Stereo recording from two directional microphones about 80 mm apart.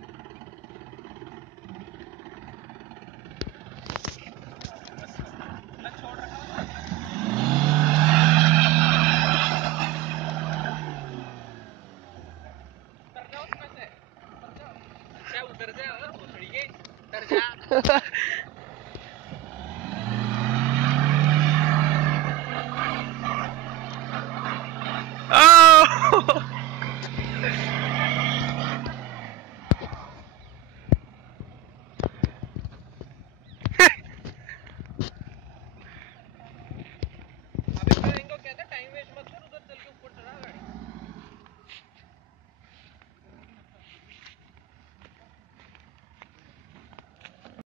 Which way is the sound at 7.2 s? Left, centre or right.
Centre.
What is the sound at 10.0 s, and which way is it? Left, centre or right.
Vehicle, centre.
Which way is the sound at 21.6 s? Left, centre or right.
Left.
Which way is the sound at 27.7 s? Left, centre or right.
Right.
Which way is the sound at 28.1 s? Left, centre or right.
Right.